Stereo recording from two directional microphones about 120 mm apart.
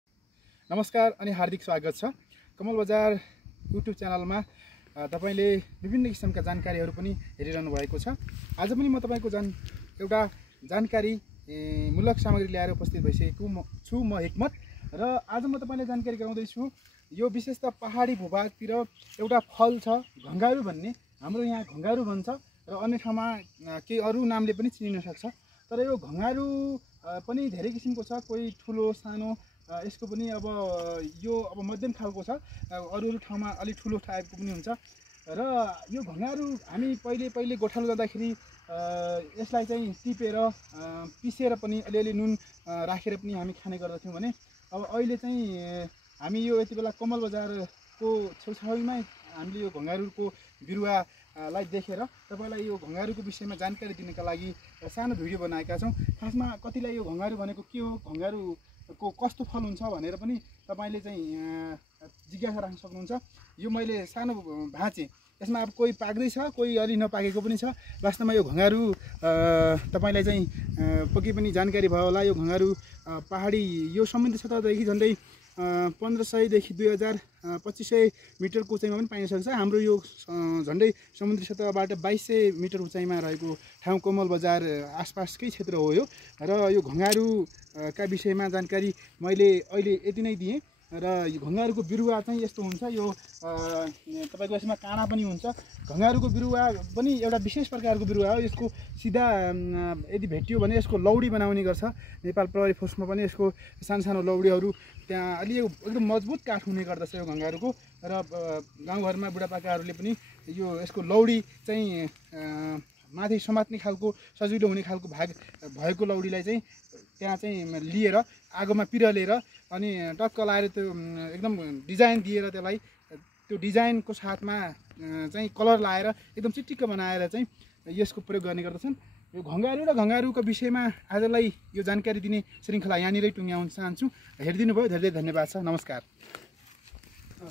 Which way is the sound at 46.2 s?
25° right (ahead or behind).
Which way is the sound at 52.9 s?
25° right (ahead or behind).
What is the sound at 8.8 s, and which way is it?
Speech, 30° right (ahead or behind).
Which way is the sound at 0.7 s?
35° right (ahead or behind).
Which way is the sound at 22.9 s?
15° right (ahead or behind).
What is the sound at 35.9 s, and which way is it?
Speech, 20° right (ahead or behind).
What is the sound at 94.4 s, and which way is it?
Speech, 35° right (ahead or behind).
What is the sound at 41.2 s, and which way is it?
Speech, 25° right (ahead or behind).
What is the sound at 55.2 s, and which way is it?
Speech, 15° right (ahead or behind).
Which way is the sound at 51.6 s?
30° left (ahead or behind).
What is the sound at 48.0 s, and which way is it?
Speech, 30° left (ahead or behind).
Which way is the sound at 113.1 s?
30° right (ahead or behind).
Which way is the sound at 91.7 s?
25° right (ahead or behind).